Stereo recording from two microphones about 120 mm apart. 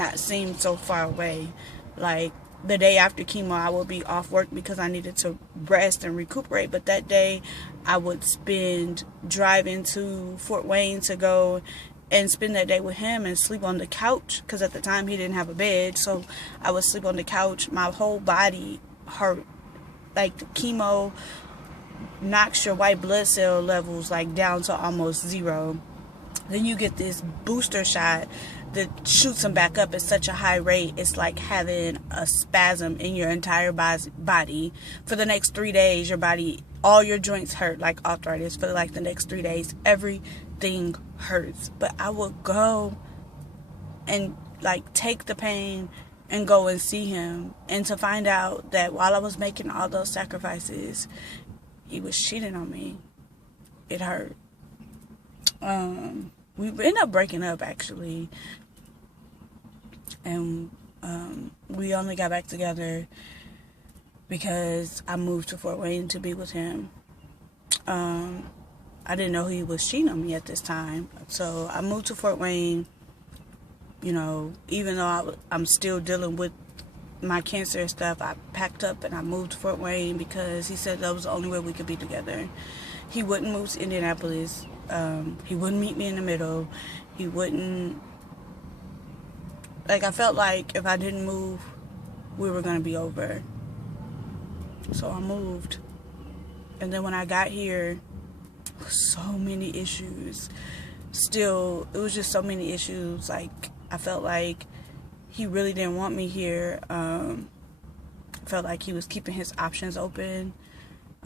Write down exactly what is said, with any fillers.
that seemed so far away. Like, the day after chemo, I would be off work because I needed to rest and recuperate. But that day, I would spend driving to Fort Wayne to go and spend that day with him and sleep on the couch. Because at the time, he didn't have a bed. So I would sleep on the couch. My whole body hurt. Like, the chemo knocks your white blood cell levels, like, down to almost zero. Then you get this booster shot that shoots them back up at such a high rate. It's like having a spasm in your entire body. For the next three days, your body, all your joints hurt, like arthritis. For like the next three days, everything hurts. But I would go and like take the pain and go and see him. And to find out that while I was making all those sacrifices, he was cheating on me. It hurt. Um, we ended up breaking up, actually. And um, we only got back together because I moved to Fort Wayne to be with him. Um, I didn't know he was cheating on me at this time. So I moved to Fort Wayne, you know, even though I, I'm still dealing with my cancer and stuff. I packed up and I moved to Fort Wayne because he said that was the only way we could be together. He wouldn't move to Indianapolis. Um, he wouldn't meet me in the middle. He wouldn't... Like, I felt like if I didn't move, we were going to be over. So I moved. And then when I got here, so many issues. Still, it was just so many issues. Like, I felt like he really didn't want me here. Um, I felt like he was keeping his options open.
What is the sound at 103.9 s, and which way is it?
Speech, 20° right (ahead or behind).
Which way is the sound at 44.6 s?
20° right (ahead or behind).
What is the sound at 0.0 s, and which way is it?
A woman's voice, 20° right (ahead or behind).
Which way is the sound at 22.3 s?
20° right (ahead or behind).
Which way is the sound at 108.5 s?
25° right (ahead or behind).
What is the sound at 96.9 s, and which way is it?
Speech, 20° right (ahead or behind).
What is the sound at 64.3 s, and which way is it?
Speech, 20° right (ahead or behind).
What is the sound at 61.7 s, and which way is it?
Speech, 20° right (ahead or behind).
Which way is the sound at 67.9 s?
20° right (ahead or behind).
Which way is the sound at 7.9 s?
25° right (ahead or behind).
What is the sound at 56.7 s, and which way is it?
Speech, 20° right (ahead or behind).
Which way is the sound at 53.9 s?
25° right (ahead or behind).